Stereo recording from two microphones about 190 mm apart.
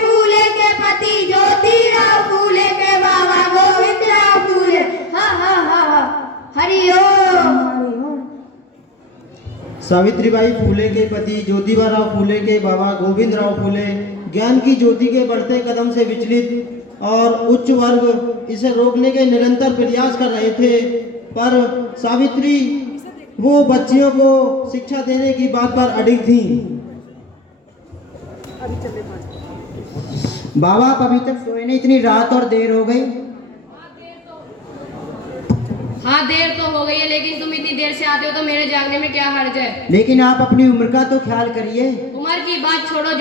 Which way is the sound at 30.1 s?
65° left (ahead or behind).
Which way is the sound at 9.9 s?
65° left (ahead or behind).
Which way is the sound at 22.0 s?
55° left (ahead or behind).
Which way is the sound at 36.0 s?
65° left (ahead or behind).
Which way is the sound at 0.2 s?
65° left (ahead or behind).